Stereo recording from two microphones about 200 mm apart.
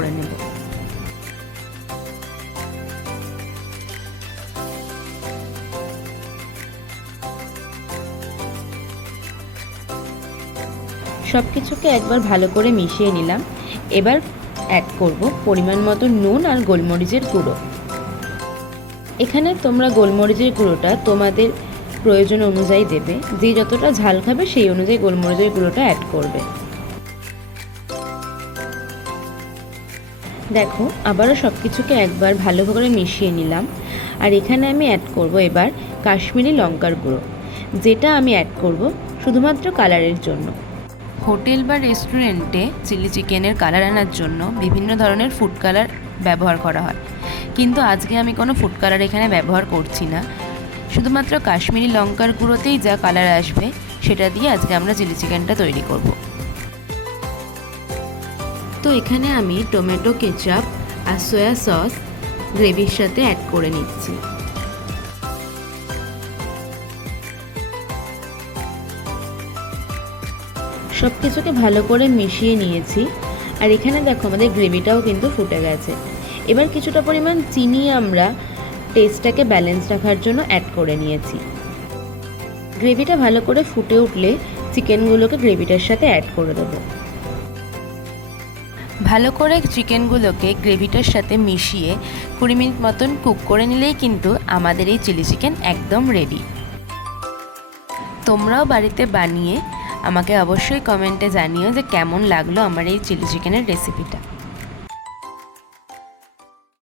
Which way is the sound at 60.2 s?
45° left (ahead or behind).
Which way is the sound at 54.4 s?
60° left (ahead or behind).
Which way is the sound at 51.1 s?
55° left (ahead or behind).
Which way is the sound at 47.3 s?
55° left (ahead or behind).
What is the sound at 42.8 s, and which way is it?
Speech, 60° left (ahead or behind).